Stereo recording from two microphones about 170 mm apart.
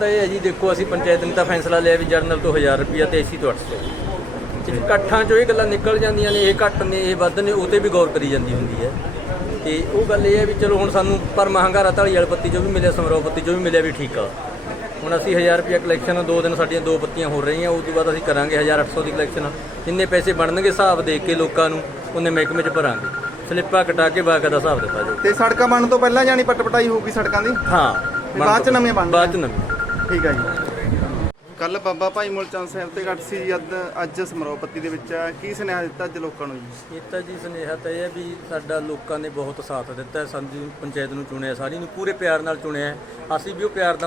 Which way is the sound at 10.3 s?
15° left (ahead or behind).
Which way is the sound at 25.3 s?
10° right (ahead or behind).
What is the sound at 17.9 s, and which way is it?
A man's voice, 15° left (ahead or behind).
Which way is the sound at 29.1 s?
5° left (ahead or behind).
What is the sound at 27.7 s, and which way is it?
A man's voice, 5° left (ahead or behind).